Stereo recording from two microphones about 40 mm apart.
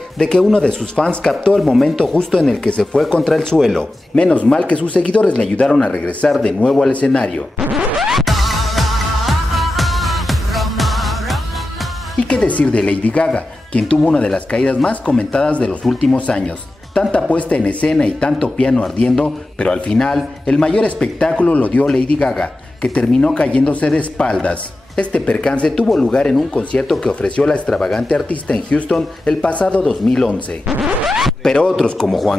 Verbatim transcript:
de que uno de sus fans captó el momento justo en el que se fue contra el suelo. Menos mal que sus seguidores le ayudaron a regresar de nuevo al escenario. ¿Y qué decir de Lady Gaga, quien tuvo una de las caídas más comentadas de los últimos años? Tanta puesta en escena y tanto piano ardiendo, pero al final el mayor espectáculo lo dio Lady Gaga, que terminó cayéndose de espaldas. Este percance tuvo lugar en un concierto que ofreció la extravagante artista en Houston el pasado dos mil once. Pero otros como Juan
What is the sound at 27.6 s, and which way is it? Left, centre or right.
Speech, centre.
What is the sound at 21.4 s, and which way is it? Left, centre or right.
Speech, left.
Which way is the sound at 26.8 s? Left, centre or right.
Centre.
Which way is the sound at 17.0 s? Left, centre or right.
Left.